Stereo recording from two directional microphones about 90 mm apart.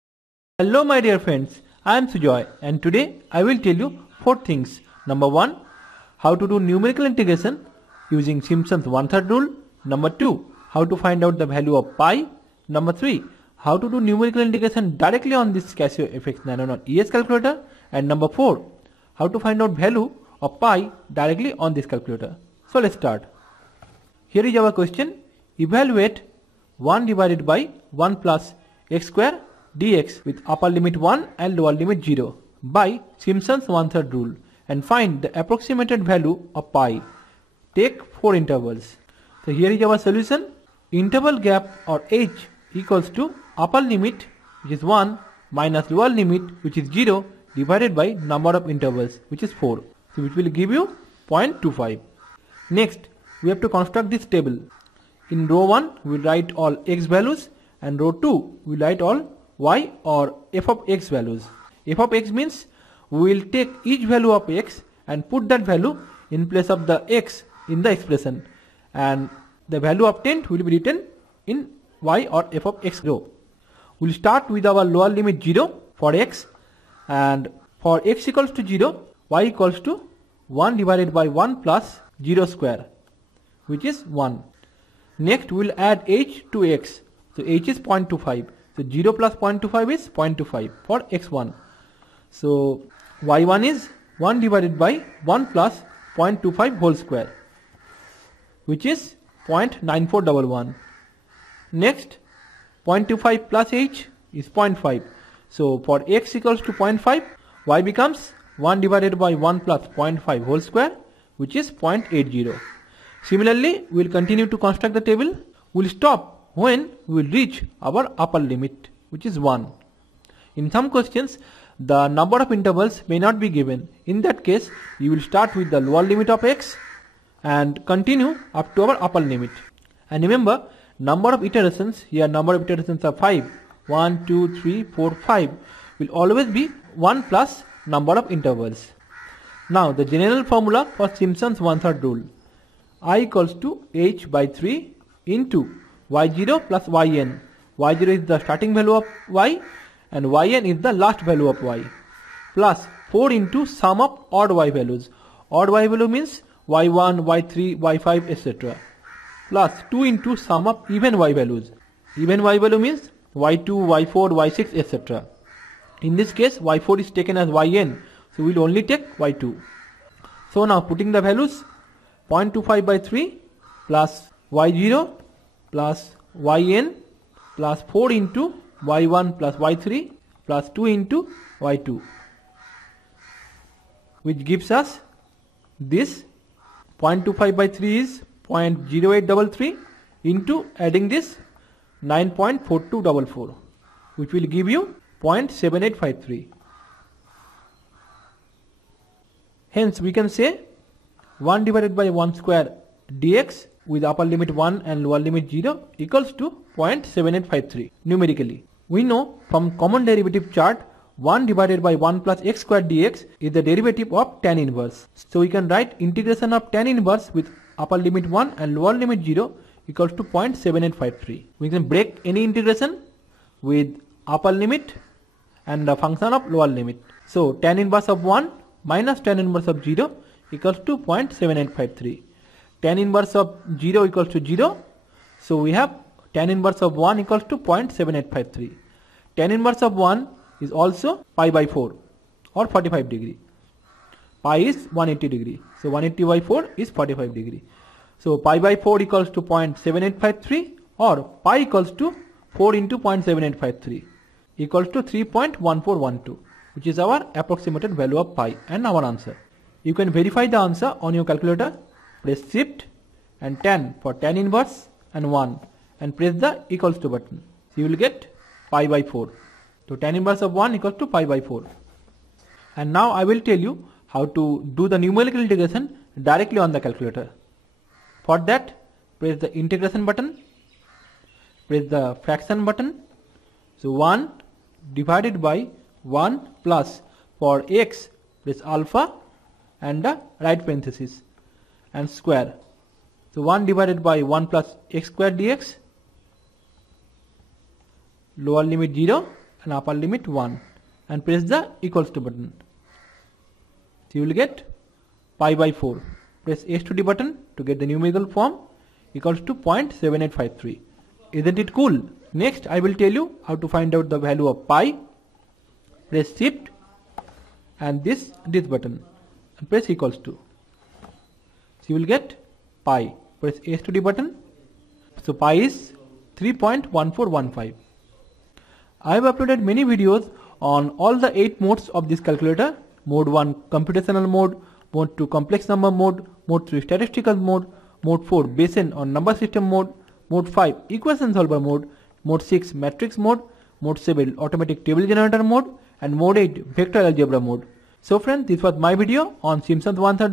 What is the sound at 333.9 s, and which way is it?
Speech, 15° left (ahead or behind).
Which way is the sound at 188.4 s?
Centre (ahead or behind).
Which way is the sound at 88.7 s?
20° left (ahead or behind).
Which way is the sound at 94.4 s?
5° left (ahead or behind).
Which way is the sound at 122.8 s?
10° left (ahead or behind).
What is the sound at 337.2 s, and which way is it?
A man's voice, centre (ahead or behind).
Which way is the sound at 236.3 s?
5° left (ahead or behind).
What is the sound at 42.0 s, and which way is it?
A man's voice, 15° left (ahead or behind).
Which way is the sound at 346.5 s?
10° left (ahead or behind).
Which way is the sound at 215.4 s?
Centre (ahead or behind).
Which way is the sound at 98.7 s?
20° left (ahead or behind).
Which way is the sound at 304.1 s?
Centre (ahead or behind).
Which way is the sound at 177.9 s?
5° left (ahead or behind).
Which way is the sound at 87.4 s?
10° left (ahead or behind).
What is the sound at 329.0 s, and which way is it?
A man's voice, centre (ahead or behind).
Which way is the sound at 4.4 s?
20° left (ahead or behind).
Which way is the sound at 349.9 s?
Centre (ahead or behind).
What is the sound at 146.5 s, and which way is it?
A man's voice, 5° left (ahead or behind).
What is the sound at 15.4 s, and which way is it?
Speech, 30° left (ahead or behind).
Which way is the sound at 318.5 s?
5° left (ahead or behind).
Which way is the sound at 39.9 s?
35° left (ahead or behind).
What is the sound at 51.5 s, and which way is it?
A man's voice, 15° left (ahead or behind).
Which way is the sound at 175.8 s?
25° left (ahead or behind).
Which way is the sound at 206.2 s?
15° left (ahead or behind).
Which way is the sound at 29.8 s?
15° left (ahead or behind).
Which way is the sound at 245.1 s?
15° left (ahead or behind).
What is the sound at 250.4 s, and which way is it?
A man's voice, 15° left (ahead or behind).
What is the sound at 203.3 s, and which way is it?
Speech, 5° left (ahead or behind).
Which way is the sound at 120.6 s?
10° left (ahead or behind).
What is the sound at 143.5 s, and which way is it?
Speech, 35° left (ahead or behind).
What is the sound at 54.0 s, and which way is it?
A man's voice, 15° left (ahead or behind).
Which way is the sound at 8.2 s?
20° left (ahead or behind).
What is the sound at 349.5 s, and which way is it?
Speech, 20° left (ahead or behind).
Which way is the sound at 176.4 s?
5° left (ahead or behind).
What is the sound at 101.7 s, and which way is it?
A man's voice, 5° left (ahead or behind).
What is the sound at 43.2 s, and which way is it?
A man's voice, 5° left (ahead or behind).